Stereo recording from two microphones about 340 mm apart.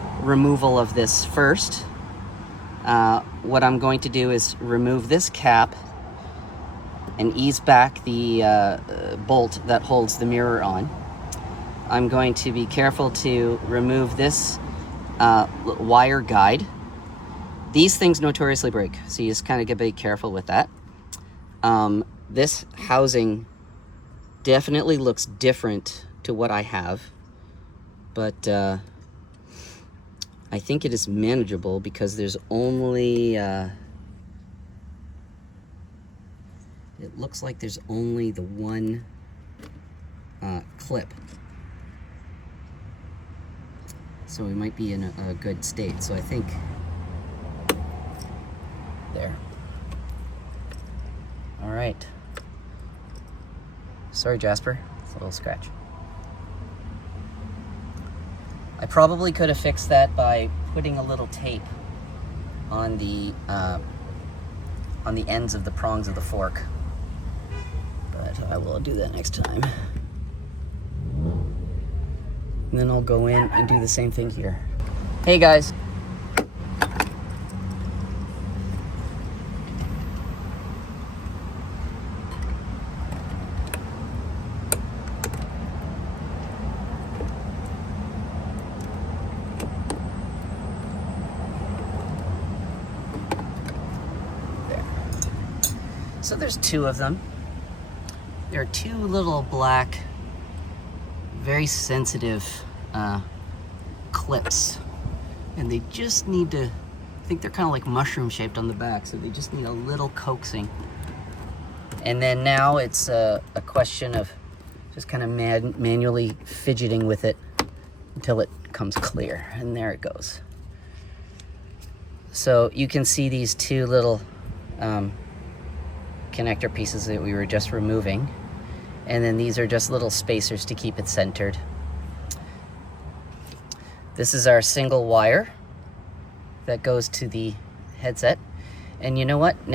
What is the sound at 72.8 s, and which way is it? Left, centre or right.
Speech, right.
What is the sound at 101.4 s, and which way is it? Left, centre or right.
Speech, centre.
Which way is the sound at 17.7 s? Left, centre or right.
Centre.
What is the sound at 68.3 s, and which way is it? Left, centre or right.
Speech, centre.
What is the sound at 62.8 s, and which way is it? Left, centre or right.
Speech, centre.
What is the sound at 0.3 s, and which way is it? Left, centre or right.
Speech, centre.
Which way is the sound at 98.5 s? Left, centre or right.
Centre.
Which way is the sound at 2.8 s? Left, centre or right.
Centre.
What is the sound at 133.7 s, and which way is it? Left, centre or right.
Speech, centre.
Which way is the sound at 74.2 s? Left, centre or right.
Centre.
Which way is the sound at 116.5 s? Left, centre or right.
Centre.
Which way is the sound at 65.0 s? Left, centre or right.
Centre.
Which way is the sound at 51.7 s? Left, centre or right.
Centre.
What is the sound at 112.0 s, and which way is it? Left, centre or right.
Speech, centre.